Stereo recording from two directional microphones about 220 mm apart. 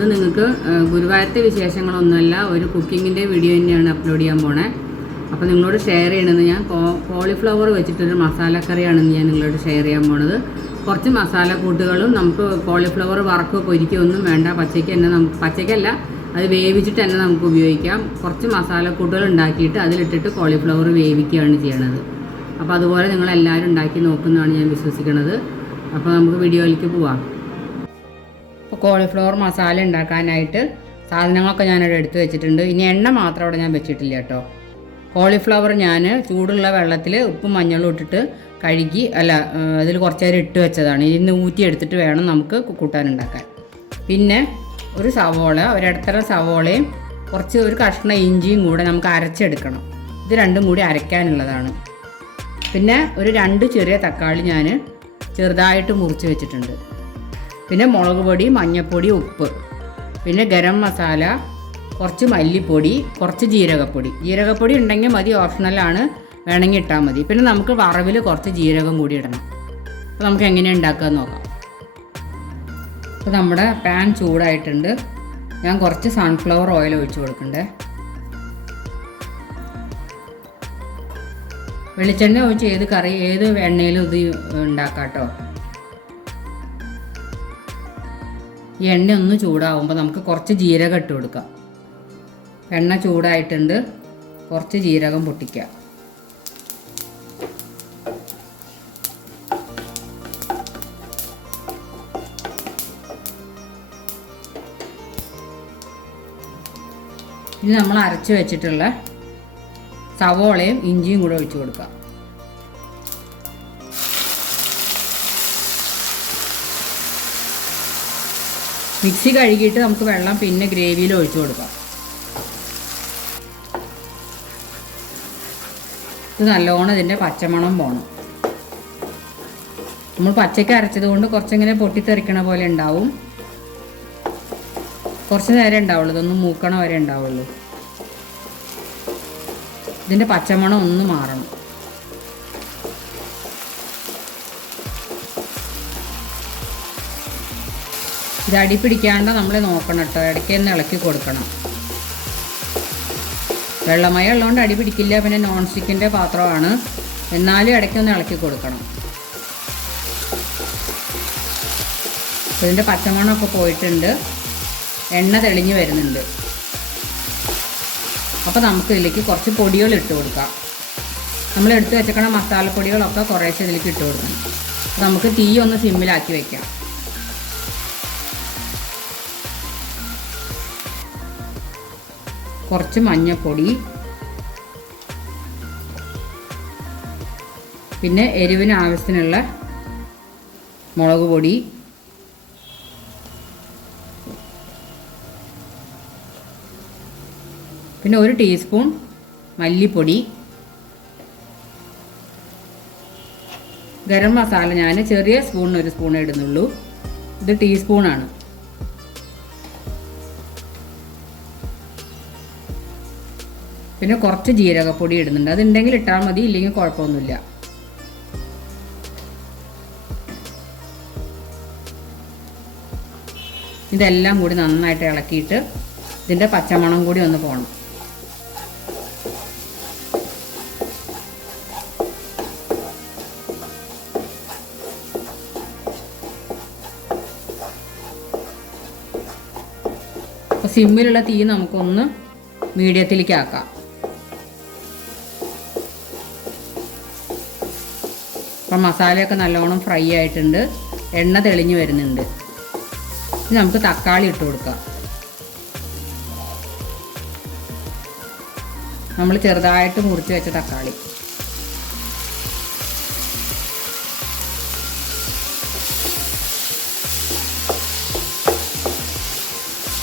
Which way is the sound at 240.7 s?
50° left (ahead or behind).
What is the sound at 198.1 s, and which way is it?
Speech, 50° left (ahead or behind).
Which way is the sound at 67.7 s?
55° left (ahead or behind).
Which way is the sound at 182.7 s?
50° left (ahead or behind).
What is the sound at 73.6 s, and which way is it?
Speech, 50° left (ahead or behind).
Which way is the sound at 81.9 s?
50° left (ahead or behind).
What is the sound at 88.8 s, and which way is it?
Speech, 55° left (ahead or behind).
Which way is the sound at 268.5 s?
Centre (ahead or behind).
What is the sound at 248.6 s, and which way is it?
A woman's voice, 50° left (ahead or behind).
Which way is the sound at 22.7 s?
10° right (ahead or behind).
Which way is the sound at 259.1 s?
55° left (ahead or behind).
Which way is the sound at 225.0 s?
50° left (ahead or behind).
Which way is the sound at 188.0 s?
55° left (ahead or behind).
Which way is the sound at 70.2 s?
55° left (ahead or behind).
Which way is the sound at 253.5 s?
55° left (ahead or behind).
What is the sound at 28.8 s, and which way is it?
Speech, 55° left (ahead or behind).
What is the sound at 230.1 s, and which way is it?
Sizzle, centre (ahead or behind).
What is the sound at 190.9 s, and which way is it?
Speech, 50° left (ahead or behind).